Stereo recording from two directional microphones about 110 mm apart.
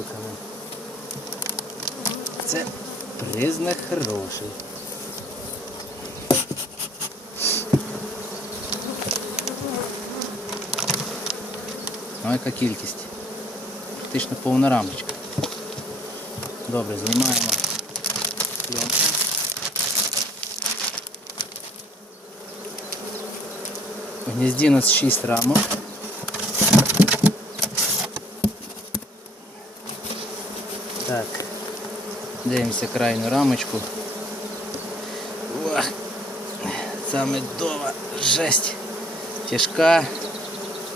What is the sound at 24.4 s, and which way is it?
Speech, 10° left (ahead or behind).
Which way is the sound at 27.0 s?
15° right (ahead or behind).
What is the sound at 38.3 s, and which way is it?
Speech, 10° left (ahead or behind).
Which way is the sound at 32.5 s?
Centre (ahead or behind).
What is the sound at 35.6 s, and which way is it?
Bee, 5° left (ahead or behind).